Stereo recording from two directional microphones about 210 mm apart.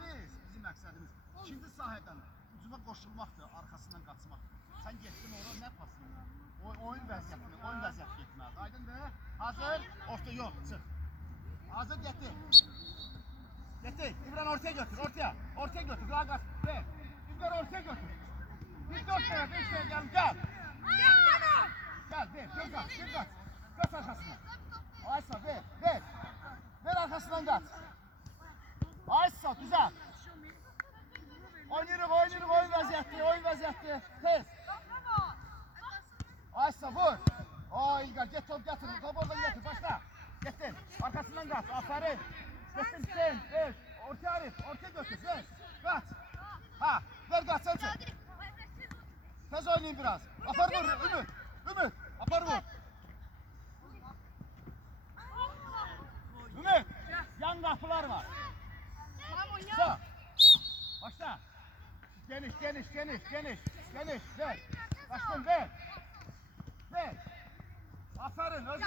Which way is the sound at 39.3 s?
30° right (ahead or behind).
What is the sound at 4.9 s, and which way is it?
Speech, 5° right (ahead or behind).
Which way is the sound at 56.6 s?
35° right (ahead or behind).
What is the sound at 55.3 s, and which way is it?
Vehicle, 25° left (ahead or behind).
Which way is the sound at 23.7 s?
15° right (ahead or behind).